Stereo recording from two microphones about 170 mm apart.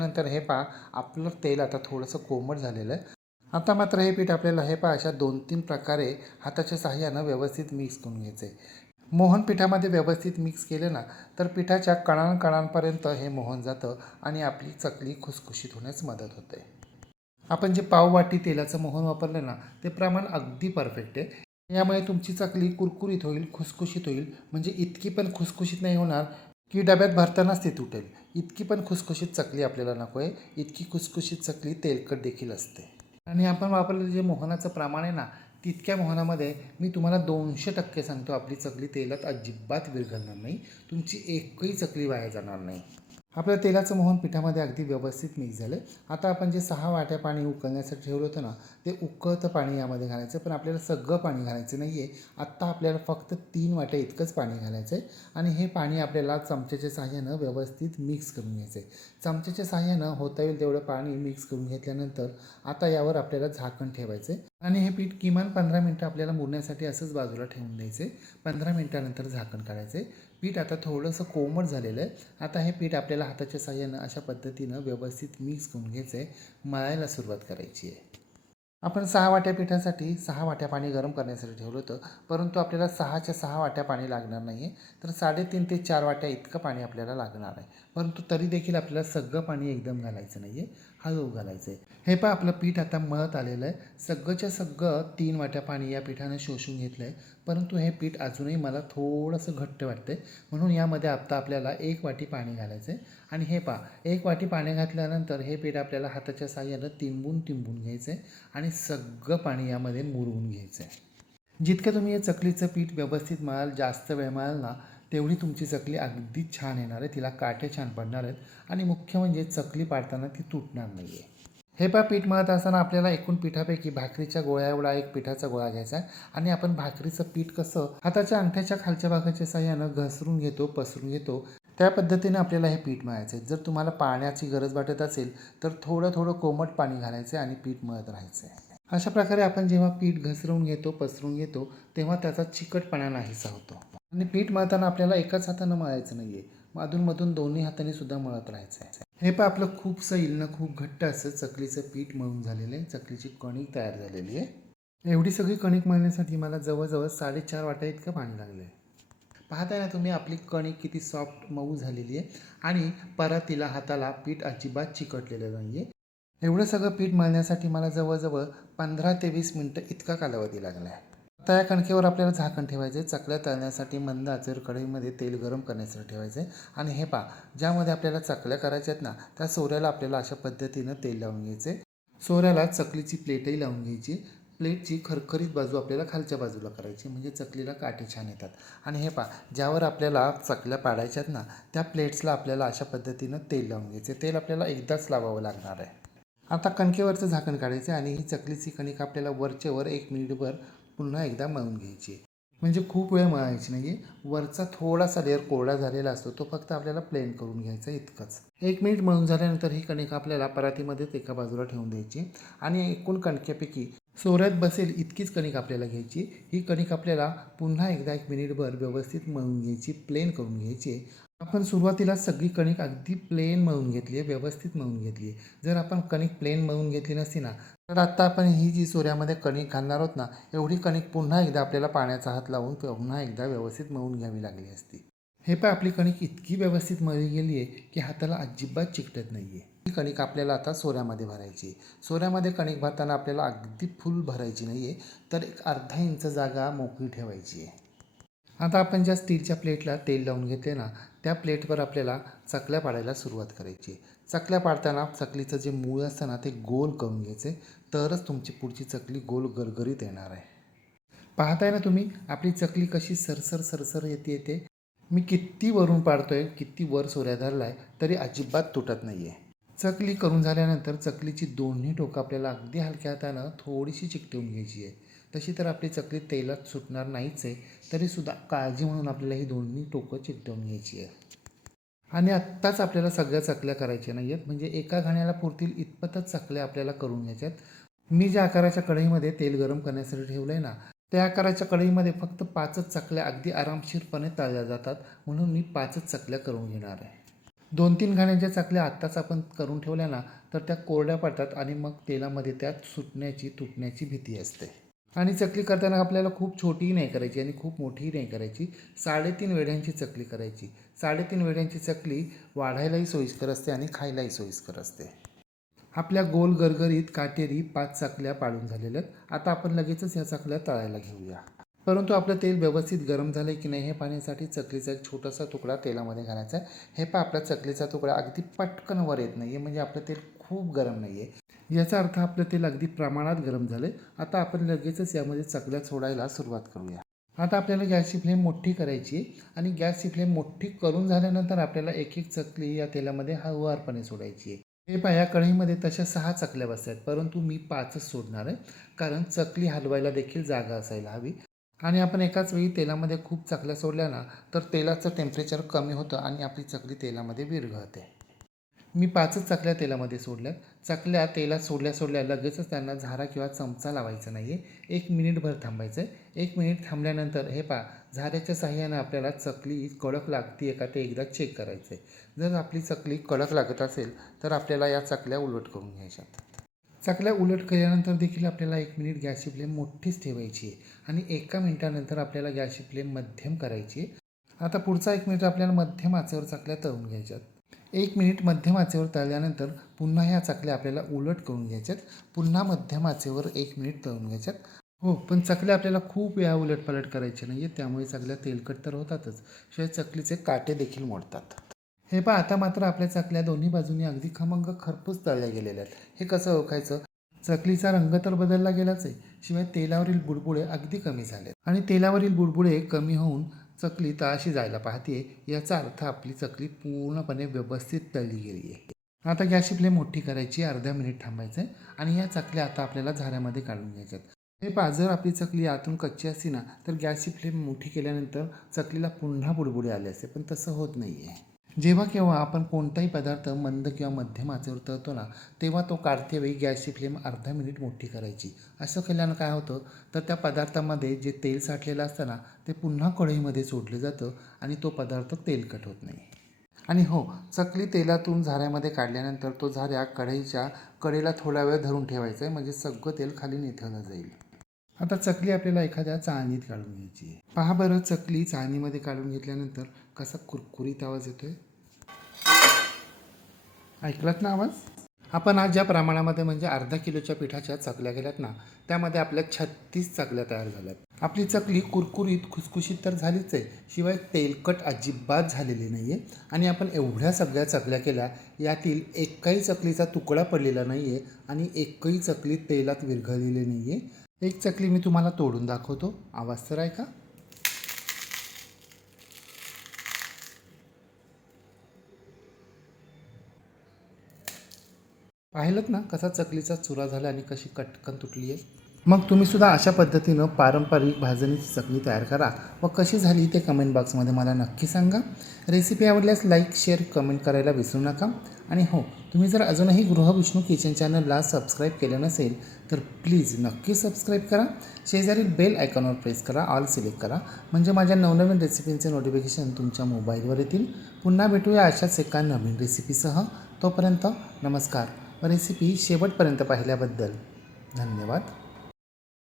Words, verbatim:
नंतर हे पहा आपलं तेल आता थोडंसं कोमट झालेलं आहे. आता मात्र हे पीठ आपल्याला हे पहा अशा दोन तीन प्रकारे हाताच्या सहाय्यानं व्यवस्थित मिक्स करून घ्यायचं आहे. मोहन पिठामध्ये व्यवस्थित मिक्स केलं ना तर पिठाच्या कणां कणांपर्यंत हे मोहन जातं आणि आपली चकली खुसखुशीत होण्यास मदत होते. आपण जे पाववाटी तेलाचं मोहन वापरलं ना ते प्रमाण अगदी परफेक्ट आहे. यामुळे तुमची चकली कुरकुरीत होईल, खुसखुशीत होईल. म्हणजे इतकी पण खुसखुशीत नाही होणार की डब्यात भरतानाच ते तुटेल. इतकी पण खुसखुशीत चकली आपल्याला नको आहे. इतकी खुसखुशीत चकली तेलकट देखील असते. आणि आपण वापरलेलं जे मोहनाचं प्रमाण आहे ना तितक्या मोहनामध्ये मी तुम्हाला दोनशे टक्के सांगतो आपली चकली तेलात अजिबात विरघळणार नाही. तुमची एकही चकली वाया जाणार नाही. आपल्या तेलाचं मोहन पिठामध्ये अगदी व्यवस्थित मिक्स झालं. आता आपण जे सहा वाट्या पाणी उकळण्यासाठी ठेवलं होतं ना ते उकळतं पाणी यामध्ये घालायचं. पण आपल्याला सगळं पाणी घालायचं नाही आहे. आत्ता आपल्याला फक्त तीन वाट्या इतकंच पाणी घालायचं आहे. आणि हे पाणी आपल्याला चमच्याच्या सहाय्यानं व्यवस्थित मिक्स करून घ्यायचं आहे. चमच्याच्या सहाय्यानं होता येईल तेवढं पाणी मिक्स करून घेतल्यानंतर आता यावर आपल्याला झाकण ठेवायचं आहे. आणि हे पीठ किमान पंधरा मिनटं आपल्याला मुरण्यासाठी असंच बाजूला ठेवून द्यायचं आहे. पंधरा मिनटानंतर झाकण काढायचं आहे. पीठ आता थोडंसं कोमट झालेलं आहे. आता हे पीठ आपल्याला हाताच्या सहाय्यानं अशा पद्धतीनं व्यवस्थित मिक्स करून घ्यायचं आहे. मळायला सुरुवात करायची आहे. आपण सहा वाट्या पिठासाठी सहा वाट्या पाणी गरम करण्यासाठी ठेवलं होतं. परंतु आपल्याला सहाच्या सहा वाट्या पाणी लागणार नाही आहे. तर साडेतीन ते चार वाट्या इतकं पाणी आपल्याला लागणार आहे. परंतु तरी देखील आपल्याला सगळं पाणी एकदम घालायचं नाही आहे. हळू घालायचं आहे. हे पहा आपलं पीठ आता मळत आलेलं आहे. सगळंच्या सगळं तीन वाट्या पाणी या पिठानं शोषून घेतलं आहे. परंतु हे पीठ अजूनही मला थोडंसं घट्ट वाटतं आहे. म्हणून यामध्ये आता आपल्याला एक वाटी पाणी घालायचं आहे. आणि हे पहा एक वाटी पाणी घातल्यानंतर हे पीठ आपल्याला हाताच्या सहाय्यानं तिंबून तिंबून घ्यायचं आहे. आणि सगळं पाणी यामध्ये मुरवून घ्यायचं आहे. जितकं तुम्ही हे चकलीचं पीठ व्यवस्थित मळाल, जास्त वेळ मळाल ना तेवढी तुमची चकली अगदी छान येणार आहे. तिला काटे छान पडणार आहेत. आणि मुख्य म्हणजे चकली पाडताना ती तुटणार नाही आहे. हे पहा पीठ मळत असताना आपल्याला एकूण पिठापैकी भाकरीच्या गोळ्या एवढा एक पिठाचा गोळा घ्यायचा आहे. आणि आपण भाकरीचं पीठ कसं हाताच्या अंगठ्याच्या खालच्या भागाच्या सहाय्यानं घसरून घेतो, पसरून घेतो, त्या पद्धतीने आपल्याला हे पीठ मळायचं आहे. जर तुम्हाला पाण्याची गरज वाटत असेल तर थोडं थोडं कोमट पाणी घालायचं आहे आणि पीठ मळत राहायचं आहे. अशा प्रकारे आपण जेव्हा पीठ घसरवून घेतो, पसरून घेतो तेव्हा त्याचा चिकटपणा नाहीसा होतो. आणि पीठ मळताना आपल्याला एकाच हातानं मळायचं नाही आहे. अधूनमधून दोन्ही हाताने सुद्धा मळत राहायचं आहे. हे पण आपलं खूप सैल ना खूप घट्ट असं चकलीचं पीठ मळून झालेलं आहे. चकलीची कणिक तयार झालेली आहे. एवढी सगळी कणिक मळण्यासाठी मला जवळजवळ साडेचार वाट्या इतकं पाणी लागलं आहे. पाहताय ना तुम्ही आपली कणिक किती सॉफ्ट मऊ झालेली आहे. आणि परातीला हाताला पीठ अजिबात चिकटलेलं नाही आहे. एवढं सगळं पीठ मळण्यासाठी मला जवळजवळ पंधरा ते वीस मिनटं इतका कालावधी लागला आहे. आता या कणकेवर आपल्याला झाकण ठेवायचं आहे. चकल्या तळण्यासाठी मंद आचेवर कढईमध्ये तेल गरम करण्यासाठी ठेवायचं आहे. आणि हे पहा ज्यामध्ये आपल्याला चकल्या करायच्या आहेत ना त्या सोऱ्याला आपल्याला अशा पद्धतीनं तेल लावून घ्यायचं आहे. सोऱ्याला चकलीची प्लेटही लावून घ्यायची. प्लेटची खरखरीत बाजू आपल्याला खालच्या बाजूला करायची म्हणजे चकलीला काटे छान येतात. आणि हे पहा ज्यावर आपल्याला चकल्या पाडायच्यात ना त्या प्लेट्सला आपल्याला अशा पद्धतीनं तेल लावून घ्यायचे. तेल आपल्याला एकदाच लावावं लागणार आहे. आता कणकेवरचं झाकण काढायचं आणि ही चकलीची कणिक आपल्याला वरचेवर एक मिनिटभर पुन्हा एकदा मळून घ्यायची. म्हणजे खूप वेळ मळायची नाही आहे. वरचा थोडासा लेअर कोरडा झालेला असतो तो फक्त आपल्याला प्लेन करून घ्यायचा इतकंच. एक मिनिट मळून झाल्यानंतर ही कणिक आपल्याला परातीमध्येच एका बाजूला ठेवून द्यायची. आणि एकूण कणकेपैकी सोऱ्यात बसेल इतकीच कणिक आपल्याला घ्यायची. ही कणिक आपल्याला पुन्हा एकदा एक मिनिटभर व्यवस्थित मळून घ्यायची, प्लेन करून घ्यायची. आपण सुरुवातीला सगळी कणिक अगदी प्लेन मळून घेतली आहे, व्यवस्थित मळून घेतली आहे. जर आपण कणिक प्लेन मळून घेतली नसती ना तर आत्ता आपण ही जी सोऱ्यामध्ये कणिक घालणार आहोत ना एवढी कणिक पुन्हा एकदा आपल्याला पाण्याचा हात लावून पुन्हा एकदा व्यवस्थित मळून घ्यावी लागली असती. हे पण आपली कणिक इतकी व्यवस्थित मळली गेली आहे की हाताला अजिबात चिकटत नाही आहे. ही कणिक आपल्याला आता सोऱ्यामध्ये भरायची. सोऱ्यामध्ये कणिक भरताना आपल्याला अगदी फुल भरायची नाही आहे तर एक अर्धा इंच जागा मोकळी ठेवायची आहे. आता आपण ज्या स्टीलच्या प्लेटला तेल लावून घेतले ना त्या प्लेटवर आपल्याला चकल्या पाडायला सुरुवात करायची. चकल्या पाडताना चकलीचं जे मूळ असतं ना ते गोल करून घ्यायचे तरच तुमची पुढची चकली गोल गरगरीत येणार आहे. पाहताय ना तुम्ही आपली चकली कशी सरसर सरसर येते येते. मी किती वरून पाडतोय, किती वर सोऱ्या धरला आहे तरी अजिबात तुटत नाही आहे. चकली करून झाल्यानंतर चकलीची दोन्ही टोकं आपल्याला अगदी हलक्या हातानं थोडीशी चिकटवून घ्यायची आहे. तशी तर आपली चकली तेलात सुटणार नाहीच आहे तरीसुद्धा काळजी म्हणून आपल्याला ही दोन्ही टोकं चिकटवून घ्यायची आहे. आणि आत्ताच आपल्याला सगळ्या चकल्या करायच्या नाही आहेत, म्हणजे एका घाण्याला पुरतील इतपतच चकल्या आपल्याला करून घ्यायच्या आहेत. मी ज्या आकाराच्या कढईमध्ये तेल गरम करण्यासाठी ठेवलं आहे ना, त्या आकाराच्या कढईमध्ये फक्त पाचच चकल्या अगदी आरामशीरपणे तळल्या जातात, म्हणून मी पाचच चकल्या करून घेणार आहे. दोन तीन घाण्यांच्या चकल्या आत्ताच आपण करून ठेवल्या ना तर त्या कोरड्या पडतात आणि मग तेलामध्ये त्यात सुटण्याची तुटण्याची भीती असते. आणि चकली करताना आपल्याला खूप छोटीही नाही करायची आणि खूप मोठीही नाही करायची. साडेतीन वेढ्यांची चकली करायची. साडेतीन वेढ्यांची चकली वाढायलाही सोयीस्कर असते आणि खायलाही सोयीस्कर असते. आपल्या गोल गरगरीत काटेरी पाच चकल्या पाडून झालेल्या आहेत. आता आपण लगेचच ह्या चकल्या तळायला घेऊया. परंतु आपलं तेल व्यवस्थित गरम झालं आहे की नाही हे पाहण्यासाठी चकलीचा एक छोटासा तुकडा तेलामध्ये घालायचा आहे. हे पहा, आपला चकलीचा तुकडा अगदी पटकन वर येत नाही आहे, म्हणजे आपलं तेल खूप गरम नाही आहे. याचा अर्थ आपलं तेल अगदी प्रमाणात गरम झालं आहे. आता आपण लगेचच यामध्ये चकल्या सोडायला सुरुवात करूया. आता आपल्याला गॅसची फ्लेम मोठी करायची आहे आणि गॅसची फ्लेम मोठी करून झाल्यानंतर आपल्याला एक एक चकली या तेलामध्ये हळूवारपणे सोडायची आहे. हे पहा, या कढईमध्ये तशा सहा चकल्या बसत आहेत, परंतु मी पाचच सोडणार आहे, कारण चकली हलवायला देखील जागा असायला हवी. आणि आपण एकाच वेळी तेलामध्ये खूप चकल्या सोडल्या ना तर तेलाचं टेम्परेचर कमी होतं आणि आपली चकली तेलामध्ये विरघळते. मी पाचच चकल्या तेलामध्ये सोडल्यात. चकल्या तेलात सोडल्या सोडल्या लगेचच त्यांना झारा किंवा चमचा लावायचा नाही आहे. एक मिनिटभर थांबायचं आहे. एक मिनिट थांबल्यानंतर हे पहा, झाऱ्याच्या साहाय्यानं आपल्याला चकली कडक लागते का ते एकदा चेक करायचं आहे. जर आपली चकली कडक लागत असेल तर आपल्याला या चकल्या उलट करून घ्यायच्या. चकल्या उलट केल्यानंतर देखील आपल्याला एक मिनिट गॅसची फ्लेम मोठीच ठेवायची आहे आणि एका मिनिटानंतर आपल्याला गॅसची फ्लेम मध्यम करायची आहे. आता पुढचा एक मिनिट आपल्याला मध्यम आचेवर चकल्या तळून घ्यायच्यात. एक मिनिट मध्यम आचेवर तळल्यानंतर पुन्हा ह्या चकल्या आपल्याला उलट करून घ्यायच्यात. पुन्हा मध्यम आचेवर एक मिनिट तळून घ्यायच्यात. हो, पण चकल्या आपल्याला खूप वेळा उलटपालट करायचे नाही आहे, त्यामुळे चकल्या तेलकट तर होतातच, शिवाय चकलीचे काटे देखील मोडतात. हे पहा, आता मात्र आपल्या चकल्या दोन्ही बाजूंनी अगदी खमंग खरपूस तळल्या गेलेल्या आहेत. हे कसं ओळखायचं? चकलीचा रंग तर बदलला गेलाच आहे, शिवाय तेलावरील बुडबुडे अगदी कमी झाले आणि तेलावरील बुडबुडे कमी होऊन चकली तळाशी जायला पाहते, याचा अर्थ आपली चकली पूर्णपणे व्यवस्थित तळली गेली आहे. आता गॅसची फ्लेम मोठी करायची, अर्धा मिनिट थांबायचं आहे आणि या चकल्या आता आपल्याला झाऱ्यामध्ये काढून घ्यायच्यात. हे पहा, जर आपली चकली आतून कच्ची असती ना तर गॅसची फ्लेम मोठी केल्यानंतर चकलीला पुन्हा बुडबुडे आले असते, पण तसं होत नाही आहे. जेव्हा केव्हा आपण कोणताही पदार्थ मंद किंवा मध्यम आचेवर तळतो ना तेव्हा तो काढते वेळी गॅसची फ्लेम अर्धा मिनिट मोठी करायची. असं केल्यानं काय होतं तर त्या पदार्थामध्ये जे तेल साठलेलं असतं ना ते पुन्हा कढईमध्ये सोडलं जातं आणि तो पदार्थ तेलकट होत नाही. आणि हो, चकली तेलातून झाऱ्यामध्ये काढल्यानंतर तो झाऱ्या कढईच्या कडेला थोडा वेळ धरून ठेवायचा आहे, म्हणजे सगळं तेल खाली निथळलं जाईल. आता चकली आपल्याला एखाद्या चाळणीत काढून घ्यायची आहे. पहा बरं, चकली चाळणीमध्ये काढून घेतल्यानंतर कसा कुरकुरीत आवाज येतोय, ऐकलात ना आवाज? आपण आज ज्या प्रमाणामध्ये म्हणजे अर्धा किलोच्या पिठाच्या चकल्या केल्यात ना त्यामध्ये आपल्या छत्तीस चकल्या तयार झाल्यात. आपली चकली कुरकुरीत खुसखुशीत तर झालीच आहे, शिवाय तेलकट अजिबात झालेली नाही आहे. आणि आपण एवढ्या सगळ्या चकल्या केल्या, यातील एकही चकलीचा तुकडा पडलेला नाही आहे आणि एकही चकली तेलात विरघळलेली नाही आहे. एक चकली मी तुम्हाला तोडून दाखवतो, आवाज तर ऐका. पाहिलंत ना कसा चकलीचा चुरा झाला आणि कशी कटकन तुटली आहे. मग तुम्ही सुद्धा अशा पद्धतीनं पारंपरिक भाजणीची चकली तयार करा व कशी झाली ते कमेंट बॉक्समध्ये मला नक्की सांगा. रेसिपी आवडल्यास लाईक शेअर कमेंट करायला विसरू नका. आणि हो, तुम्ही जर अजूनही गृहविष्णू किचन चॅनलला सबस्क्राईब केलं नसेल तर प्लीज नक्की सबस्क्राईब करा. शेजारील बेल आयकॉनवर प्रेस करा, ऑल सिलेक्ट करा, म्हणजे माझ्या नवनवीन रेसिपींचे नोटिफिकेशन तुमच्या मोबाईलवर येतील. पुन्हा भेटूया अशाच एका नवीन रेसिपीसह. तोपर्यंत नमस्कार. रेसिपी शेवटपर्यंत पाहिल्याबद्दल धन्यवाद.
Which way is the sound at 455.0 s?
10° left (ahead or behind).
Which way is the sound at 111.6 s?
10° left (ahead or behind).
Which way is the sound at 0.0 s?
10° left (ahead or behind).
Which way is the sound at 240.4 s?
15° left (ahead or behind).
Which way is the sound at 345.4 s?
10° left (ahead or behind).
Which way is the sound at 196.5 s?
5° left (ahead or behind).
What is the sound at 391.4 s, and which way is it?
Speech, 15° left (ahead or behind).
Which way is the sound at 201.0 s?
5° left (ahead or behind).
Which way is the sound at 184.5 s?
20° left (ahead or behind).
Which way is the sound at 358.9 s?
10° left (ahead or behind).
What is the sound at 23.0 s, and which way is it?
Speech, 5° left (ahead or behind).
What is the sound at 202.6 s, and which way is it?
Speech, 15° left (ahead or behind).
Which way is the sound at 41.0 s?
10° left (ahead or behind).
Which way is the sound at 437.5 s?
15° left (ahead or behind).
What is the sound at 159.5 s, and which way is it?
Speech, 20° left (ahead or behind).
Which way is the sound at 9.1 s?
5° left (ahead or behind).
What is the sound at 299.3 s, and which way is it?
Speech, 10° left (ahead or behind).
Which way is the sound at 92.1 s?
10° left (ahead or behind).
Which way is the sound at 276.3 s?
10° left (ahead or behind).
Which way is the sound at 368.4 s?
15° left (ahead or behind).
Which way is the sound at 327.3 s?
10° left (ahead or behind).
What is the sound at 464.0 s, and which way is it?
A man's voice, 10° left (ahead or behind).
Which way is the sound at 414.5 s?
5° left (ahead or behind).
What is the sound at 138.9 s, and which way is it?
Speech, 5° left (ahead or behind).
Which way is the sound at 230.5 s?
5° left (ahead or behind).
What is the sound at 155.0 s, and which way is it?
Speech, 10° left (ahead or behind).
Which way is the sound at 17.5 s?
5° left (ahead or behind).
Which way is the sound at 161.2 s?
15° left (ahead or behind).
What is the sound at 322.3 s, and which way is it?
Speech, 10° left (ahead or behind).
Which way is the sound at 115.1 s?
10° left (ahead or behind).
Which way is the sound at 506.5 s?
15° left (ahead or behind).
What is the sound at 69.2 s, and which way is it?
Speech, 10° left (ahead or behind).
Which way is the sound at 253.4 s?
5° left (ahead or behind).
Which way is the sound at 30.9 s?
5° left (ahead or behind).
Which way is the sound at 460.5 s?
10° left (ahead or behind).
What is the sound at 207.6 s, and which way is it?
Speech, 10° left (ahead or behind).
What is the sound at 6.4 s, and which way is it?
A woman's voice, 10° left (ahead or behind).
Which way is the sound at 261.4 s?
10° left (ahead or behind).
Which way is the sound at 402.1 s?
15° left (ahead or behind).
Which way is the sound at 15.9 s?
10° left (ahead or behind).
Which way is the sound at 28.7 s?
Centre (ahead or behind).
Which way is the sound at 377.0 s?
10° left (ahead or behind).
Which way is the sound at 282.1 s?
10° left (ahead or behind).